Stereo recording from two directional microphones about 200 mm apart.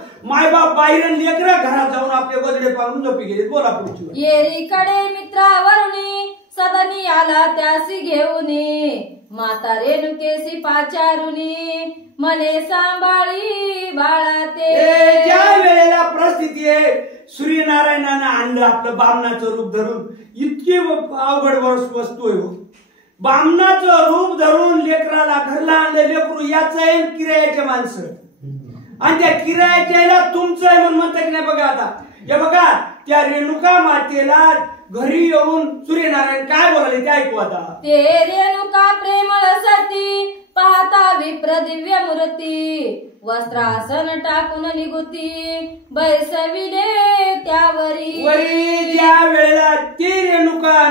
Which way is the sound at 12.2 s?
20° left (ahead or behind).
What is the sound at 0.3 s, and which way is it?
A man's voice, 25° right (ahead or behind).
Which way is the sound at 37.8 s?
25° left (ahead or behind).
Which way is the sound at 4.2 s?
25° left (ahead or behind).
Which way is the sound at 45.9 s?
25° left (ahead or behind).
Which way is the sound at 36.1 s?
25° right (ahead or behind).